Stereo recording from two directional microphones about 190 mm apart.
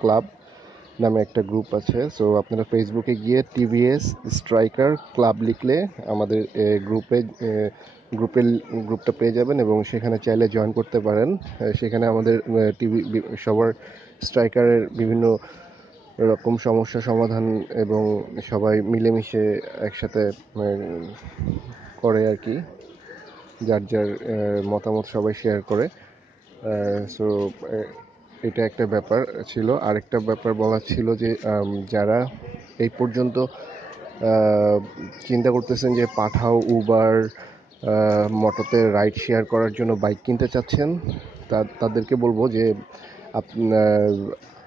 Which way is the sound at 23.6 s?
20° right (ahead or behind).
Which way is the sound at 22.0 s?
20° right (ahead or behind).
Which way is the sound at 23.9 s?
5° right (ahead or behind).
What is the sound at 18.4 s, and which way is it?
Speech, 20° right (ahead or behind).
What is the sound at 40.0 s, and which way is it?
A man's voice, 20° right (ahead or behind).